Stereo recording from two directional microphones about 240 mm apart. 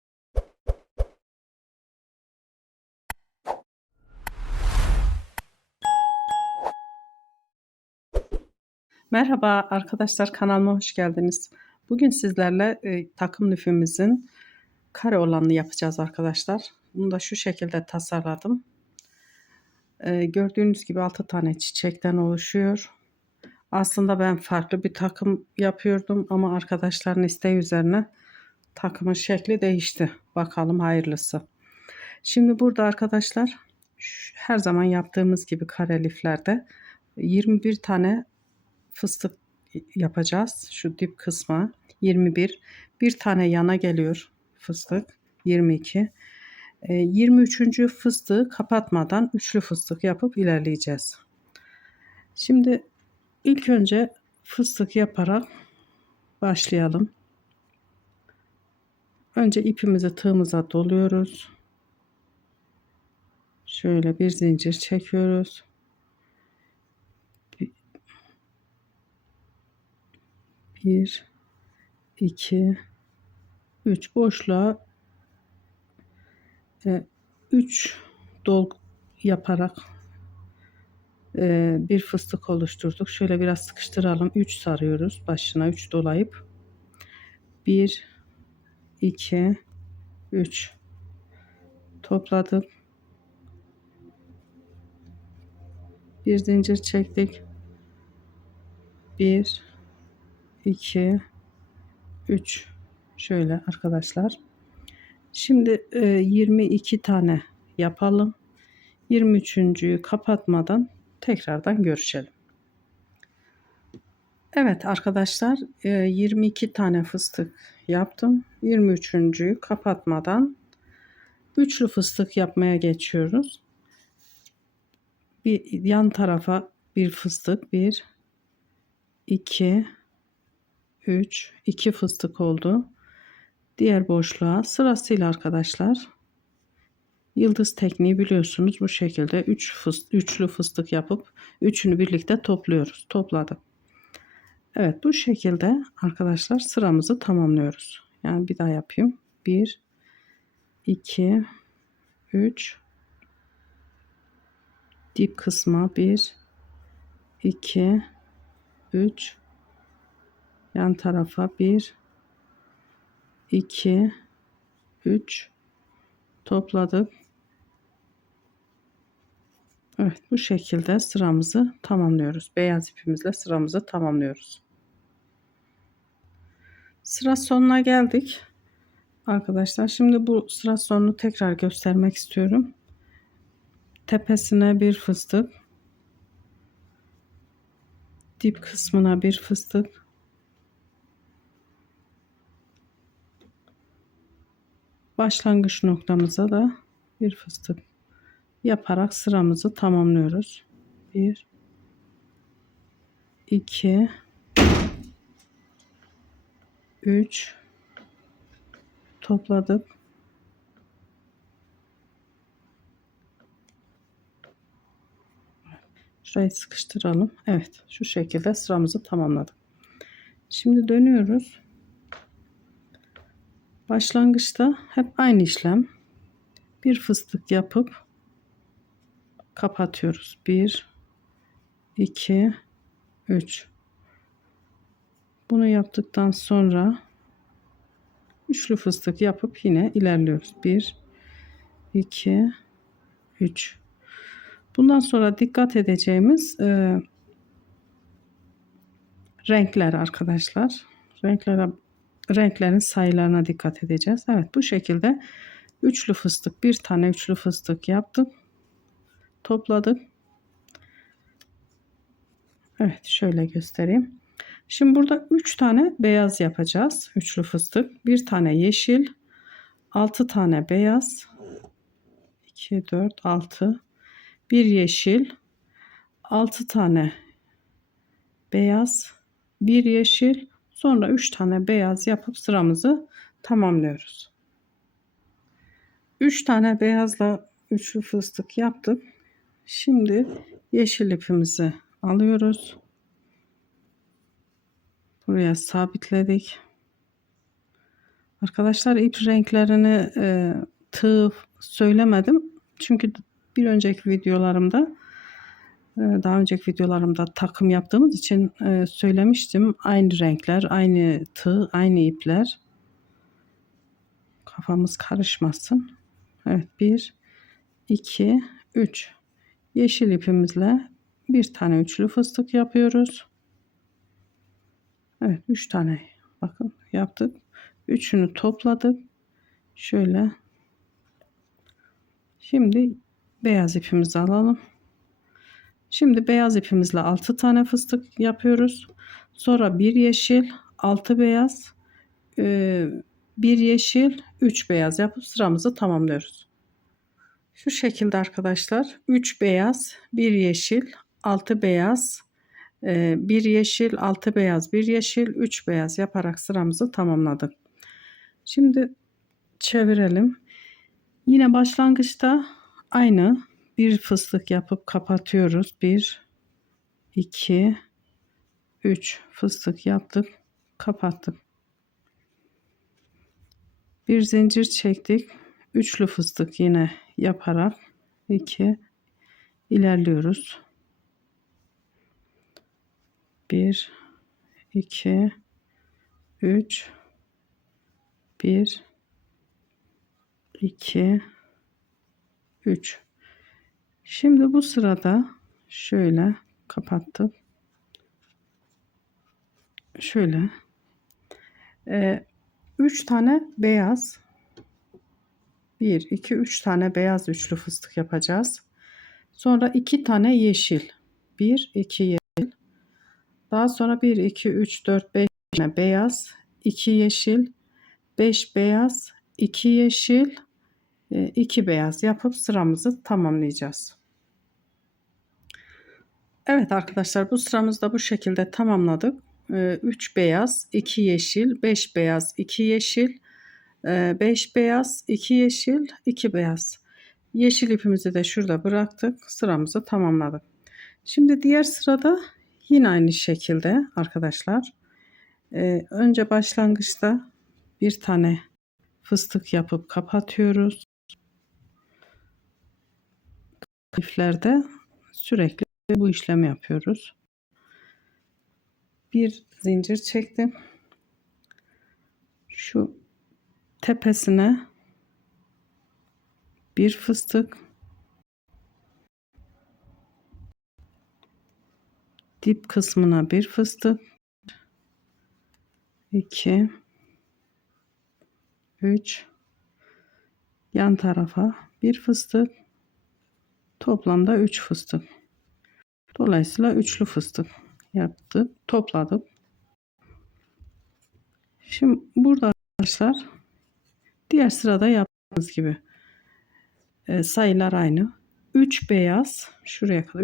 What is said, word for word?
Merhaba arkadaşlar, kanalıma hoş geldiniz. Bugün sizlerle e, takım lifimizin kare olanını yapacağız arkadaşlar. Bunu da şu şekilde tasarladım. E, gördüğünüz gibi altı tane çiçekten oluşuyor. Aslında ben farklı bir takım yapıyordum ama arkadaşların isteği üzerine takımın şekli değişti. Bakalım hayırlısı. Şimdi burada arkadaşlar her zaman yaptığımız gibi kare liflerde yirmi bir tane fıstık yapacağız. Şu dip kısma yirmi bir, bir tane yana geliyor fıstık yirmi iki, yirmi üçüncü fıstığı kapatmadan üçlü fıstık yapıp ilerleyeceğiz. Şimdi ilk önce fıstık yaparak başlayalım. Önce ipimizi tığımıza doluyoruz. Şöyle bir zincir çekiyoruz. bir, iki, üç boşluğa üç dolgu yaparak bir fıstık oluşturduk. Şöyle biraz sıkıştıralım. üç sarıyoruz. Başına üç dolayıp bir, iki, üç topladık. Bir zincir çektik. bir, iki, üç şöyle arkadaşlar. Şimdi e, yirmi iki tane yapalım. yirmi üçüncüyü kapatmadan tekrardan görüşelim. Evet arkadaşlar, e, yirmi iki tane fıstık yaptım. yirmi üçüncüyü kapatmadan üçlü fıstık yapmaya geçiyoruz. Bir yan tarafa bir fıstık, bir, iki, üç, iki fıstık oldu. Diğer boşluğa sırasıyla arkadaşlar yıldız tekniği biliyorsunuz, bu şekilde üç fıstık, üçlü fıstık yapıp üçünü birlikte topluyoruz. Topladım. Evet, bu şekilde arkadaşlar sıramızı tamamlıyoruz. Yani bir daha yapayım. bir, iki, üç, dip kısma bir, iki, üç, yan tarafa bir, iki, üç topladık. Evet, bu şekilde sıramızı tamamlıyoruz. Beyaz ipimizle sıramızı tamamlıyoruz. Sıra sonuna geldik. Arkadaşlar şimdi bu sıra sonunu tekrar göstermek istiyorum. Tepesine bir fıstık. Dip kısmına bir fıstık. Başlangıç noktamıza da bir fıstık yaparak sıramızı tamamlıyoruz. bir, iki, üç topladık. Şurayı sıkıştıralım. Evet, şu şekilde sıramızı tamamladık. Şimdi dönüyoruz. Başlangıçta hep aynı işlem. Bir fıstık yapıp kapatıyoruz. bir, iki, üç. Bunu yaptıktan sonra üçlü fıstık yapıp yine ilerliyoruz. bir, iki, üç. Bundan sonra dikkat edeceğimiz e, renkler arkadaşlar. Renklere renklerin sayılarına dikkat edeceğiz. Evet, bu şekilde üçlü fıstık, bir tane üçlü fıstık yaptık. Topladık. Evet, şöyle göstereyim. Şimdi burada üç tane beyaz yapacağız. Üçlü fıstık. bir tane yeşil. altı tane beyaz. iki, dört, altı. bir yeşil. altı tane beyaz. bir yeşil. Sonra üç tane beyaz yapıp sıramızı tamamlıyoruz. üç tane beyazla üçlü fıstık yaptık. Şimdi yeşil ipimizi alıyoruz. Buraya sabitledik. Arkadaşlar, ip renklerini e, tığ söylemedim. Çünkü bir önceki videolarımda e, daha önceki videolarımda takım yaptığımız için e, söylemiştim. Aynı renkler, aynı tığ, aynı ipler. Kafamız karışmasın. Evet, bir, iki, üç. Yeşil ipimizle bir tane üçlü fıstık yapıyoruz. Evet, üç tane bakın yaptık. Üçünü topladık. Şöyle. Şimdi beyaz ipimizi alalım. Şimdi beyaz ipimizle altı tane fıstık yapıyoruz. Sonra bir yeşil, altı beyaz, bir yeşil, üç beyaz yapıp sıramızı tamamlıyoruz. Şu şekilde arkadaşlar, üç beyaz, bir yeşil, altı beyaz, bir yeşil, altı beyaz, bir yeşil, üç beyaz yaparak sıramızı tamamladık. Şimdi çevirelim. Yine başlangıçta aynı bir fıstık yapıp kapatıyoruz. bir, iki, üç fıstık yaptık, kapattık. Bir zincir çektik. Üçlü fıstık yine yaparak iki ilerliyoruz. bir, iki, üç, bir, iki, üç. Şimdi bu sırada şöyle kapattık. Şöyle ee, üç tane beyaz, bir, iki, üç tane beyaz üçlü fıstık yapacağız. Sonra iki tane yeşil, bir, iki yeşil. Daha sonra bir, iki, üç, dört, beş tane beyaz, iki yeşil, beş beyaz, iki yeşil, iki beyaz yapıp sıramızı tamamlayacağız. Evet arkadaşlar, bu sıramızda bu şekilde tamamladık. üç beyaz, iki yeşil, beş beyaz, iki yeşil, beş beyaz, iki yeşil, iki beyaz. Yeşil ipimizi de şurada bıraktık. Sıramızı tamamladık. Şimdi diğer sırada yine aynı şekilde arkadaşlar. Önce başlangıçta bir tane fıstık yapıp kapatıyoruz. İplerde sürekli bu işlemi yapıyoruz. Bir zincir çektim. Şu tepesine bir fıstık, dip kısmına bir fıstık, iki, üç, yan tarafa bir fıstık, toplamda üç fıstık. Dolayısıyla üçlü fıstık yaptık, topladık. Şimdi burada arkadaşlar diğer sırada yaptığımız gibi e, sayılar aynı. üç beyaz, şuraya kadar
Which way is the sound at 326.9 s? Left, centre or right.
Left.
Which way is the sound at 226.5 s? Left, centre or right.
Left.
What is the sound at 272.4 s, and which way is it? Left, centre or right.
Speech, left.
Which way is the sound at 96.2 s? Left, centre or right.
Left.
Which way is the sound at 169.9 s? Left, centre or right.
Left.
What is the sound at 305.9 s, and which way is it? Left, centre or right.
Speech, left.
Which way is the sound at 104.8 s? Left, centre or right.
Left.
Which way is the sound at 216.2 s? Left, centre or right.
Left.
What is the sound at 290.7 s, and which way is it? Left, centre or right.
Speech, centre.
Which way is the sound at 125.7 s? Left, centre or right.
Left.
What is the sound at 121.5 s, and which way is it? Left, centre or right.
Speech, left.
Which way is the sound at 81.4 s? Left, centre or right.
Left.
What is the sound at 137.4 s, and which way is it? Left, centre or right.
Speech, left.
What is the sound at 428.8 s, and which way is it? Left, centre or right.
Speech, centre.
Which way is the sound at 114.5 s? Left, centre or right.
Centre.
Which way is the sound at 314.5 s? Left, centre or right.
Left.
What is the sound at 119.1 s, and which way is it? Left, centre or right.
Speech, centre.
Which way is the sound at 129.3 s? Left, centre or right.
Left.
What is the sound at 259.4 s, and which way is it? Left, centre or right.
Speech, left.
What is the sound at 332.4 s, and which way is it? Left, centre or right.
Speech, left.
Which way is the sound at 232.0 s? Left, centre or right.
Left.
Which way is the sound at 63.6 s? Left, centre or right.
Left.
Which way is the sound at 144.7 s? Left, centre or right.
Left.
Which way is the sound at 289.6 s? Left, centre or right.
Left.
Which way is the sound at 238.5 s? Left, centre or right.
Left.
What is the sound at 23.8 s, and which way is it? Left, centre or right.
Speech, centre.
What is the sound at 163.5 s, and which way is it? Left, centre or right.
Speech, left.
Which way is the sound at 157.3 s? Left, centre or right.
Left.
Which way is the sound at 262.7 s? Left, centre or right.
Left.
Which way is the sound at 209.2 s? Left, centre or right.
Left.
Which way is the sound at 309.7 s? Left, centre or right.
Left.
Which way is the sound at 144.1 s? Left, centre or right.
Left.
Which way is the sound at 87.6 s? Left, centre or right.
Left.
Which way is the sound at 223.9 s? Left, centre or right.
Left.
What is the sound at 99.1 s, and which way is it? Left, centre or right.
Speech, left.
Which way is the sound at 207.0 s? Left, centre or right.
Left.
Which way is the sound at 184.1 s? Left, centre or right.
Left.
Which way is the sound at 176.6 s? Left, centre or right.
Centre.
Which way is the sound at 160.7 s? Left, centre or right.
Left.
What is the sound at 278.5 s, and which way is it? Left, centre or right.
Speech, left.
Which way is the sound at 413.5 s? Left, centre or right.
Centre.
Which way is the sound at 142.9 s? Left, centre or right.
Left.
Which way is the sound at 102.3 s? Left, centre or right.
Left.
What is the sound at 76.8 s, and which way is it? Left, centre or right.
Speech, left.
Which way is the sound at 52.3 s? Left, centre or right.
Centre.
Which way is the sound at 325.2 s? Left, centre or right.
Left.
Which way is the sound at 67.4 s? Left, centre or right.
Left.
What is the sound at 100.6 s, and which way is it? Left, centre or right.
Speech, left.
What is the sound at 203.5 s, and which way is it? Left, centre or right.
Speech, left.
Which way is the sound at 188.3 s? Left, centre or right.
Left.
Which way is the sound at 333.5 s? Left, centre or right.
Left.